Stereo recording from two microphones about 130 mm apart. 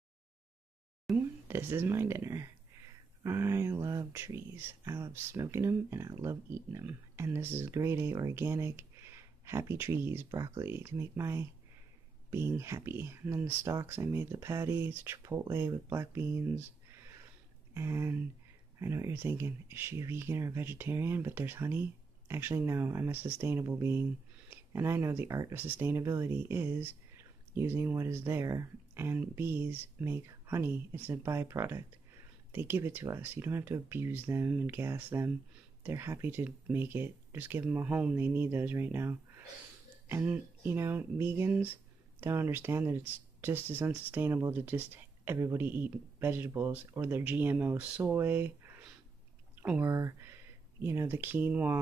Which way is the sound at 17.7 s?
20° right (ahead or behind).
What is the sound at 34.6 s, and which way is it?
Speech, 20° right (ahead or behind).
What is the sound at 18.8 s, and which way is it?
Speech, 20° right (ahead or behind).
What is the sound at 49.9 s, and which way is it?
Speech, 20° right (ahead or behind).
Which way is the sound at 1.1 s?
15° right (ahead or behind).